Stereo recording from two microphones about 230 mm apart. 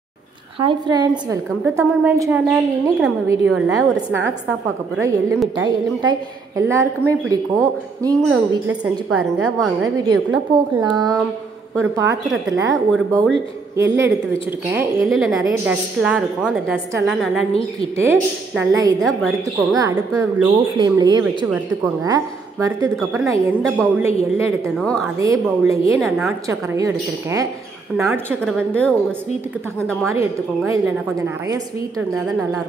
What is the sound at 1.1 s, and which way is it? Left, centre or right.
A woman's voice, centre.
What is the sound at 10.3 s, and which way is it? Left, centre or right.
A woman's voice, centre.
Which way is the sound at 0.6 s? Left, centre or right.
Right.